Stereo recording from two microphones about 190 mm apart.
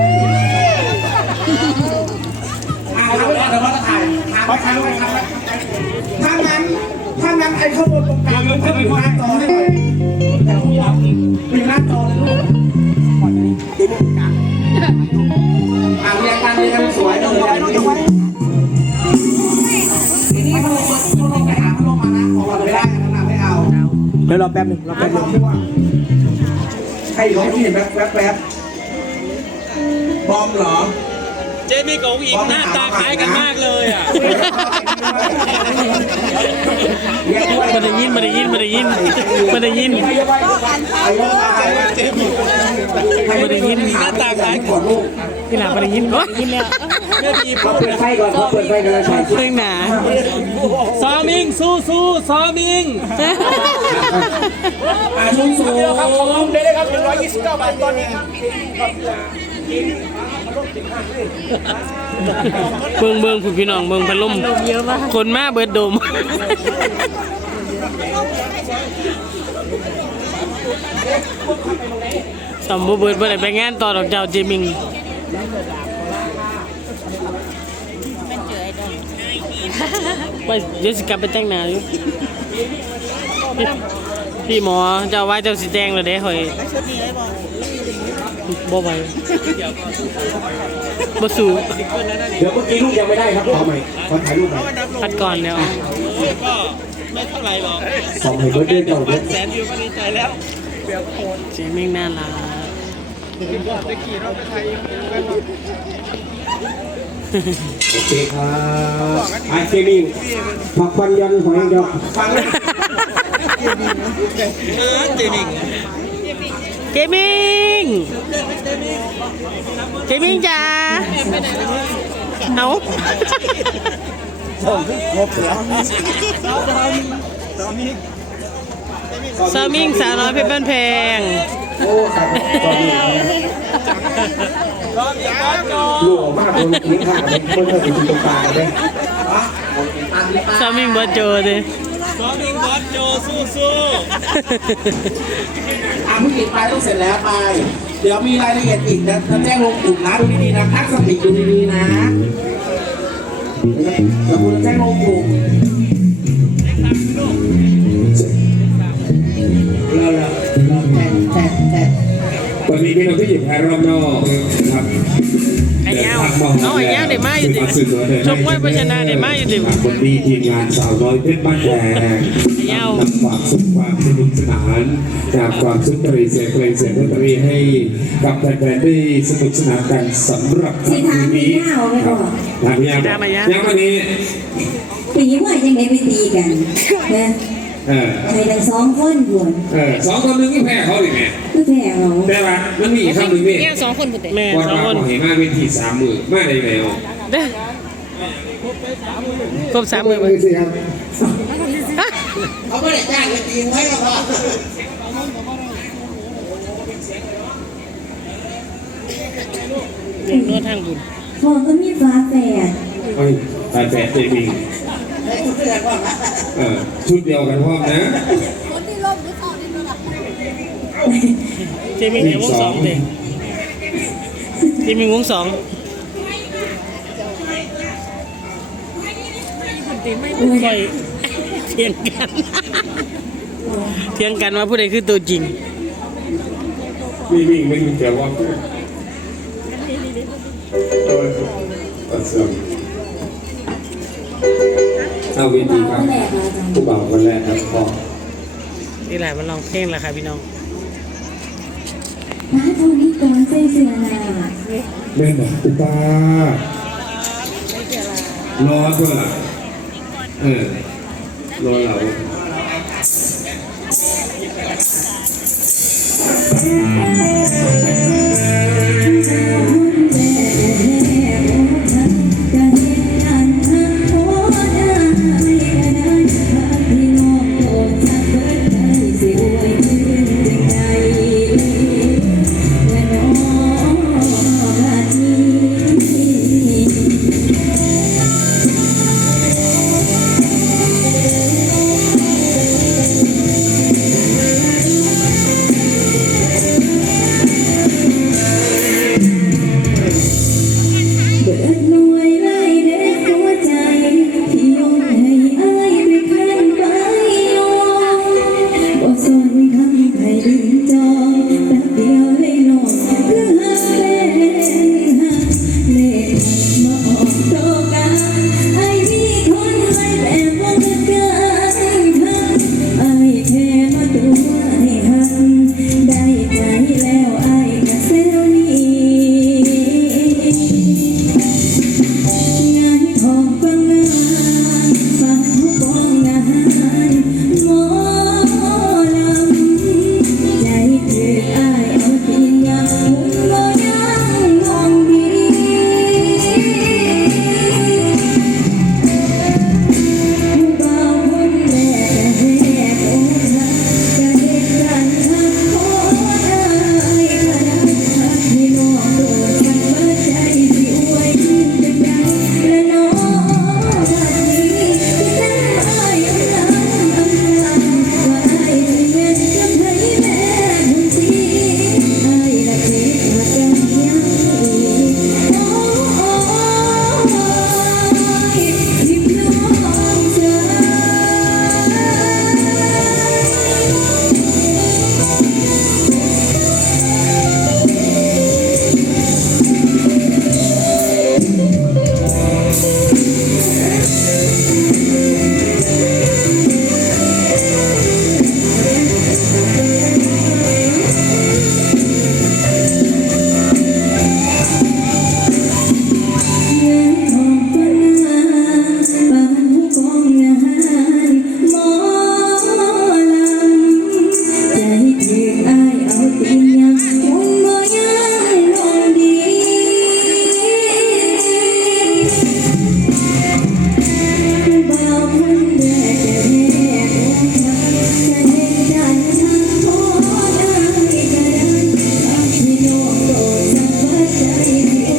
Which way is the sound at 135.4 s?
10° right (ahead or behind).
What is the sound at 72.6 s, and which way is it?
Speech, centre (ahead or behind).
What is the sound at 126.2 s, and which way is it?
A man's voice, 40° right (ahead or behind).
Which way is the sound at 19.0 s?
5° left (ahead or behind).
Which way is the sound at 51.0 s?
35° right (ahead or behind).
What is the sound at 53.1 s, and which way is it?
Speech, 15° left (ahead or behind).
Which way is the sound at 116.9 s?
10° right (ahead or behind).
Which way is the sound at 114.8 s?
65° right (ahead or behind).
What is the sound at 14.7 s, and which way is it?
Music, centre (ahead or behind).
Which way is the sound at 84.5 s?
5° left (ahead or behind).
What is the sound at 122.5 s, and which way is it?
A woman's voice, 10° right (ahead or behind).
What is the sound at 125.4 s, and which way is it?
Speech, 30° right (ahead or behind).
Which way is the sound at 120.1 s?
20° right (ahead or behind).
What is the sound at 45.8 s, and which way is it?
Speech, 15° left (ahead or behind).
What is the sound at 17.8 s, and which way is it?
Speech, 5° left (ahead or behind).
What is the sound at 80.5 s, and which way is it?
Speech, 10° left (ahead or behind).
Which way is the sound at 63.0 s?
5° left (ahead or behind).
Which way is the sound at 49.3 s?
15° left (ahead or behind).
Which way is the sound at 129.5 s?
5° right (ahead or behind).